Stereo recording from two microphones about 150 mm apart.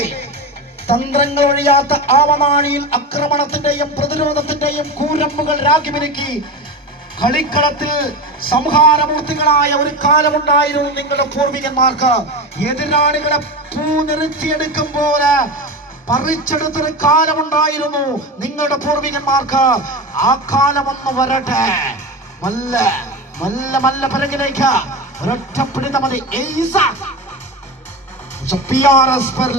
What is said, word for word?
തന്ത്രങ്ങൾ ഒഴിയാത്ത ആവനാഴിയിൽ ആക്രമണത്തിന്റെയും പ്രതിരോധത്തിന്റെയും കൂരമ്പുകൾ രാഗിമിനുക്കി കളിക്കളത്തിൽ സംഹാരമൂർത്തികളായ ഒരു കാലമുണ്ടായിരുന്നു നിങ്ങളുടെ പൂർവികന്മാർക്ക്. എതിരാളികളെ പൂനിറുത്തിയെടുക്കുമ്പോൾ പറിച്ചെടുത്തൊരു കാലമുണ്ടായിരുന്നു നിങ്ങളുടെ പൂർവികന്മാർക്ക്. ആ കാലമൊന്ന് വരട്ടെ. മല്ല മല്ല മല്ല പിറകിലേക്ക് ഒരൊറ്റ പിടിത മതി.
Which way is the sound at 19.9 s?
25° left (ahead or behind).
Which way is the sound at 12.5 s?
90° left.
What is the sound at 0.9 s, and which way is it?
Speech, 40° left (ahead or behind).